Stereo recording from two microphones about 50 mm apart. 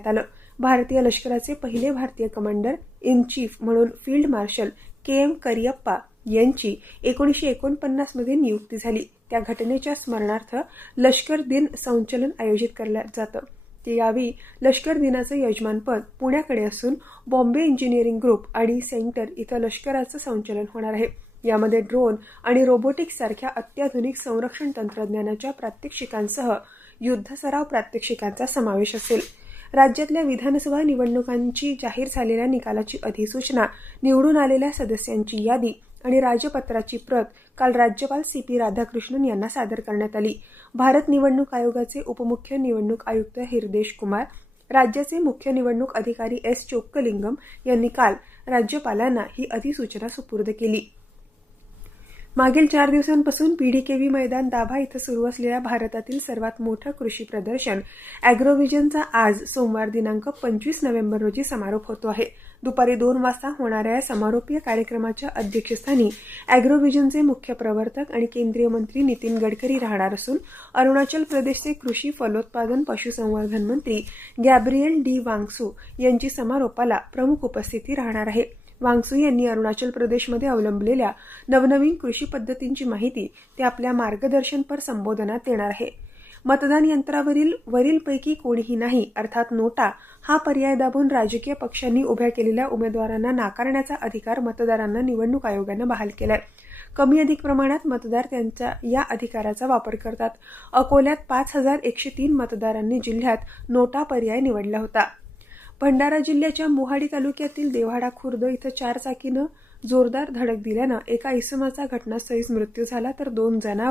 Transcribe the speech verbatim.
आलं. भारतीय लष्कराचे पहिले भारतीय कमांडर इन चीफ म्हणून फील्ड मार्शल के एम करियप्पा यांची एकोणीसशे एकोणपन्नास मध्ये नियुक्ती झाली. त्या घटनेच्या स्मरणार्थ लष्कर दिन संचलन आयोजित करण्यात जातं. ते यावेळी लष्कर दिनाचं यजमानपद पुण्याकडे असून बॉम्बे इंजिनिअरिंग ग्रुप आणि सेंटर इथं लष्कराचं संचलन होणार आहे. यामध्ये ड्रोन आणि रोबोटिक्स सारख्या अत्याधुनिक संरक्षण तंत्रज्ञानाच्या प्रात्यक्षिकांसह युद्ध सराव प्रात्यक्षिकांचा समावेश असेल. राज्यातल्या विधानसभा निवडणुकांची जाहीर झालेल्या निकालाची अधिसूचना, निवडून आलेल्या सदस्यांची यादी आणि राजपत्राची प्रत काल राज्यपाल सी पी राधाकृष्णन यांना सादर करण्यात आली. भारत निवडणूक आयोगाचे उपमुख्य निवडणूक आयुक्त हिरदेश कुमार, राज्याचे मुख्य निवडणूक अधिकारी एस चोक्कलिंगम यांनी काल राज्यपालांना ही अधिसूचना सुपूर्द केली. मागील चार दिवसांपासून पीडीकेव्ही मैदान दाभा इथं सुरू असलेल्या भारतातील सर्वात मोठं कृषी प्रदर्शन अॅग्रोव्हिजनचा आज सोमवार दिनांक पंचवीस नोव्हेंबर रोजी समारोप होतो आहे. दुपारी दोन वाजता होणाऱ्या या समारोपीय कार्यक्रमाच्या अध्यक्षस्थानी अॅग्रोव्हिजनचे मुख्य प्रवर्तक आणि केंद्रीय मंत्री नितीन गडकरी राहणार असून अरुणाचल प्रदेशचे कृषी फलोत्पादन पशुसंवर्धन मंत्री गॅब्रिएल डी वांगसू यांची समारोपाला प्रमुख उपस्थिती राहणार आहे. वांगसू यांनी अरुणाचल प्रदेशमध्ये अवलंबलेल्या नवनवीन कृषी पद्धतींची माहिती ते आपल्या मार्गदर्शनपर संबोधनात देणार आहे. मतदान यंत्रावरील वरीलपैकी कोणीही नाही अर्थात नोटा हा पर्याय दाबून राजकीय पक्षांनी उभ्या केलेल्या उमेदवारांना नाकारण्याचा अधिकार मतदारांना निवडणूक आयोगानं बहाल केलाय. कमी अधिक प्रमाणात मतदार त्यांच्या या अधिकाराचा वापर करतात. अकोल्यात पाच हजार एकशे तीन मतदारांनी जिल्ह्यात नोटा पर्याय निवडला होता. भंडारा जिल्ह्याच्या मोहाडी तालुक्यातील देवाडा खुर्द इथं चार चाकीनं जोरदार धडक दिल्यानं एका इसमाचा घटनास्थळीच मृत्यू झाला तर दोन जनावर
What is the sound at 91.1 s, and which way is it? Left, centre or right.
Speech, right.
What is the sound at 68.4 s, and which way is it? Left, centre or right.
A woman's voice, right.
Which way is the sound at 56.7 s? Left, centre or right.
Right.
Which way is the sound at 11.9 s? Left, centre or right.
Right.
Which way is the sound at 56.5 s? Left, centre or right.
Right.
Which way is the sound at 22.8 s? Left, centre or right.
Right.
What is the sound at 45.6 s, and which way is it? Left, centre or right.
A woman's voice, right.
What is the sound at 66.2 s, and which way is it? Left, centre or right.
A woman's voice, right.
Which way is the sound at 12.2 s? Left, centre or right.
Right.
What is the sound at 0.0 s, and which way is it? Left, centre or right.
Speech, right.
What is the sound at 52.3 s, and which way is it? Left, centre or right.
A woman's voice, right.